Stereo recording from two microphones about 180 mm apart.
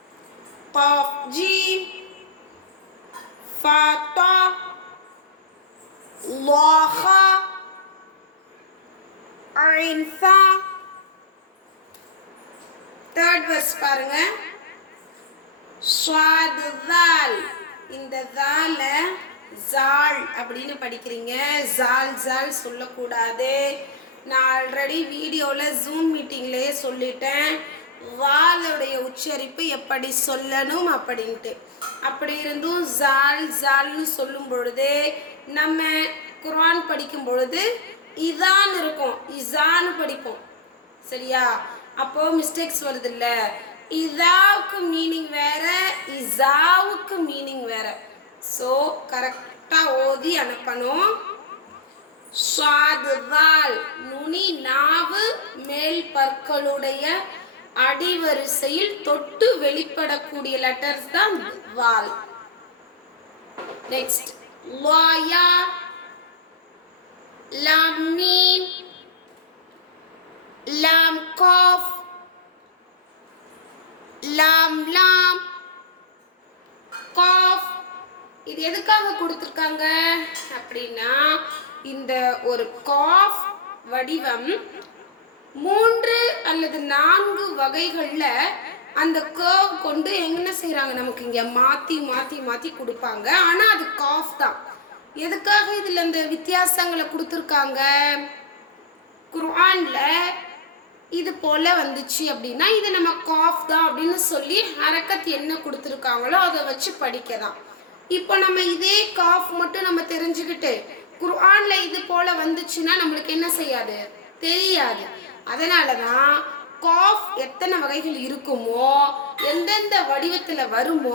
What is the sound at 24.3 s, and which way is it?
A woman's voice, 60° left (ahead or behind).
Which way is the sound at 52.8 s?
65° left (ahead or behind).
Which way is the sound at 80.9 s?
55° left (ahead or behind).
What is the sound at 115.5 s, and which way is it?
A woman's voice, 55° left (ahead or behind).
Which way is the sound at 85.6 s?
50° left (ahead or behind).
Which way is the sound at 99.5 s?
55° left (ahead or behind).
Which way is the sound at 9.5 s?
45° left (ahead or behind).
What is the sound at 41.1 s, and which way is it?
A woman's voice, 60° left (ahead or behind).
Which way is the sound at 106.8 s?
60° left (ahead or behind).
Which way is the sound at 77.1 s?
45° left (ahead or behind).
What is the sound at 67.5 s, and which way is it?
A woman's voice, 60° left (ahead or behind).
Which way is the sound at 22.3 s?
65° left (ahead or behind).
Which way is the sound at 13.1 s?
60° left (ahead or behind).